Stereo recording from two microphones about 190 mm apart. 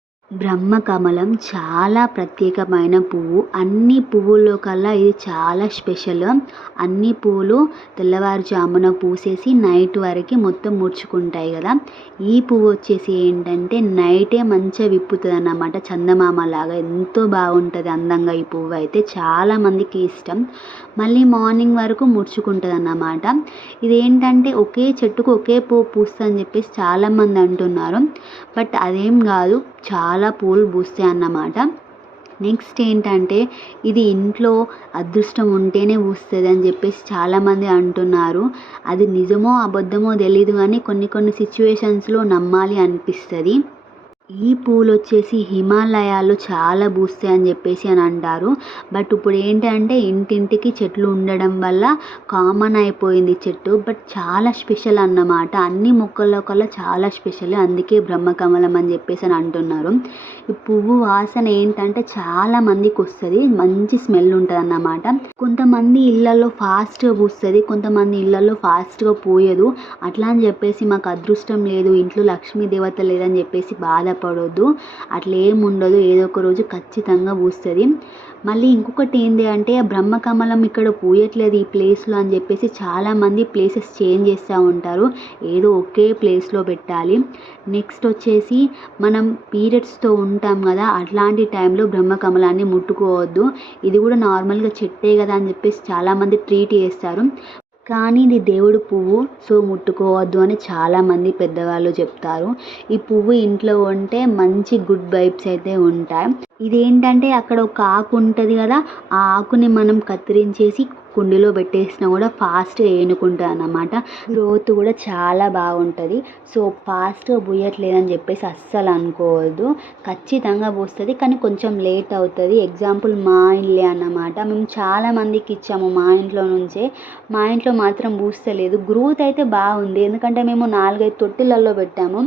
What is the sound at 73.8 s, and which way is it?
Speech, 5° left (ahead or behind).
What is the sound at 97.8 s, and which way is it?
A woman's voice, 10° right (ahead or behind).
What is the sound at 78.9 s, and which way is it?
Speech, 5° left (ahead or behind).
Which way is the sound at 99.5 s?
10° left (ahead or behind).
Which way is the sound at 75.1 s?
5° left (ahead or behind).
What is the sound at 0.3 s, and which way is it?
Speech, 10° right (ahead or behind).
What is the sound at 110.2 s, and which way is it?
A woman's voice, 5° right (ahead or behind).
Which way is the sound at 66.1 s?
Centre (ahead or behind).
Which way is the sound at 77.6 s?
5° left (ahead or behind).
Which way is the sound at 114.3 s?
15° right (ahead or behind).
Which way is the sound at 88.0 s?
5° left (ahead or behind).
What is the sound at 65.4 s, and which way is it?
Speech, 10° right (ahead or behind).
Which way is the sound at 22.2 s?
5° left (ahead or behind).